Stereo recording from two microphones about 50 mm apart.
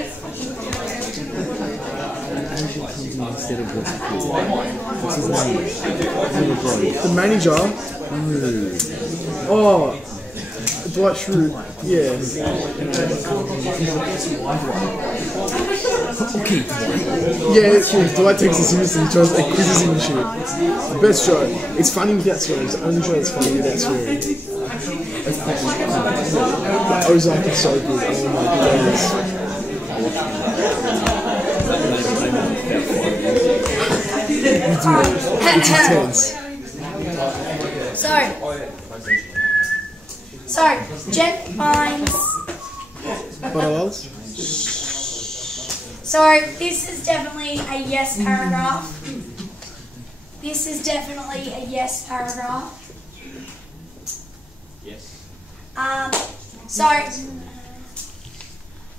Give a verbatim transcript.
Instead of what's the manager? Mm. Oh, Dwight Schrute. Yeah. Okay. Yeah, it's true. Dwight takes it seriously. He tries like quizzes him and shit. The best show. It's funny without swearing. It's the only show that's funny without swearing. Ozark is so good. Oh my goodness. We do it. It's intense. Sorry. Sorry. Jet Mines. What else? So this is definitely a yes paragraph. This is definitely a yes paragraph. Yes. Um. So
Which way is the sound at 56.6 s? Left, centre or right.
Centre.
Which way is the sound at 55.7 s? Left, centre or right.
Centre.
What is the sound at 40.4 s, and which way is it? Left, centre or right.
A woman's voice, centre.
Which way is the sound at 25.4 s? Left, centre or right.
Centre.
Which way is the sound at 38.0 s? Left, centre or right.
Left.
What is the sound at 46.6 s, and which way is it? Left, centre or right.
A woman's voice, centre.